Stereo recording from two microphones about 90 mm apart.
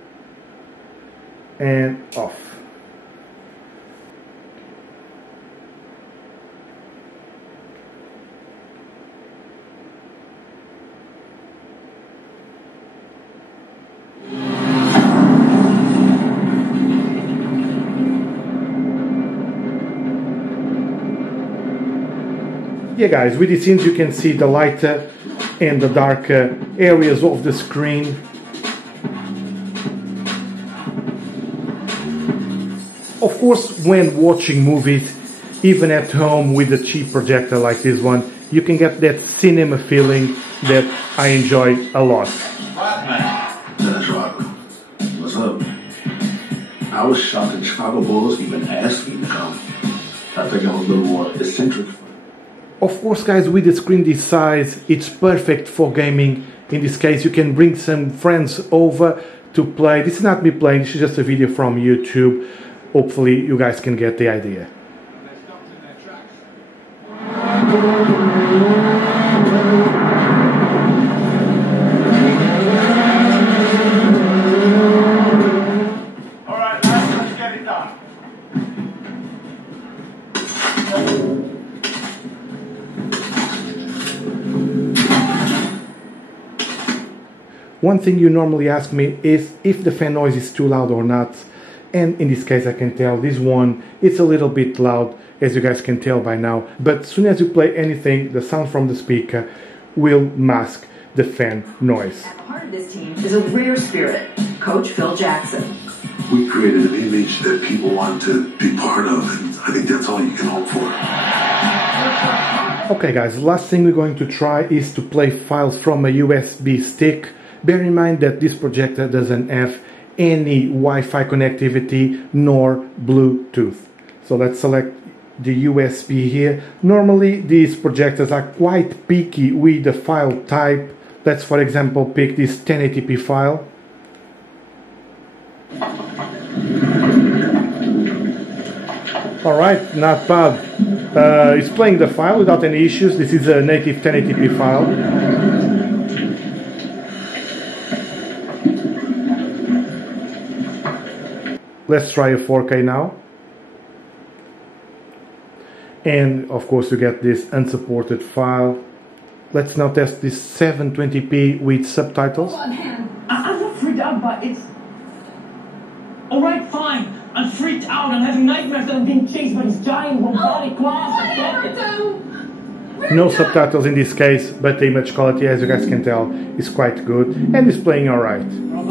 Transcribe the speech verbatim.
and off. Yeah guys, with these scenes you can see the light uh, and the dark uh, areas of the screen. Of course, when watching movies, even at home with a cheap projector like this one, you can get that cinema feeling that I enjoy a lot. That's Robert. What's up? I was shocked that Chicago Bulls even asked me to come. I think I was a little more eccentric. Of course guys, with the screen this size, it's perfect for gaming. In this case, you can bring some friends over to play. This is not me playing, this is just a video from YouTube. Hopefully you guys can get the idea. Alright, let's get it done. One thing you normally ask me is if the fan noise is too loud or not, and in this case I can tell this one it's a little bit loud, as you guys can tell by now, but as soon as you play anything, the sound from the speaker will mask the fan noise. At the heart of this team is a rare spirit, Coach Phil Jackson. We created an image that people want to be part of, and I think that's all you can hope for. Okay guys, last thing we're going to try is to play files from a U S B stick. Bear in mind that this projector doesn't have any Wi-Fi connectivity nor Bluetooth. So let's select the U S B here. Normally these projectors are quite picky with the file type. Let's for example pick this ten eighty p file. Alright, not bad. Uh, it's playing the file without any issues. This is a native ten eighty p file. Let's try a four K now. And of course you get this unsupported file. Let's now test this seven twenty p with subtitles. Hold on, man. I'm not freaked out, but it's... Alright, fine. I'm freaked out. I'm having nightmares that I'm being chased by these giant robotic claws. No subtitles in this case, but the image quality, as you guys can tell, is quite good and is playing alright.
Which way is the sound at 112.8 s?
15° right (ahead or behind).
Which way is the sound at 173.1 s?
15° right (ahead or behind).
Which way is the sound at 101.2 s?
10° right (ahead or behind).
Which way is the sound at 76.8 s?
20° left (ahead or behind).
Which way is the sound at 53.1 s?
15° right (ahead or behind).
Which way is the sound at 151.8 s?
15° right (ahead or behind).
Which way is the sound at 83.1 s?
20° left (ahead or behind).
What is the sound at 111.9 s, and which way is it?
Music, 20° left (ahead or behind).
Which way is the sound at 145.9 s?
20° left (ahead or behind).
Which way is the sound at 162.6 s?
20° left (ahead or behind).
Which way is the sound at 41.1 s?
20° right (ahead or behind).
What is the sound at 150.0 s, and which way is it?
Music, 20° left (ahead or behind).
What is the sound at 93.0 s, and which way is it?
Speech, 20° left (ahead or behind).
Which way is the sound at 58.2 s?
Centre (ahead or behind).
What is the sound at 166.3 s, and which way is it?
A woman's voice, 20° left (ahead or behind).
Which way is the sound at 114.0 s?
15° left (ahead or behind).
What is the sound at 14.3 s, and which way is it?
Music, 20° left (ahead or behind).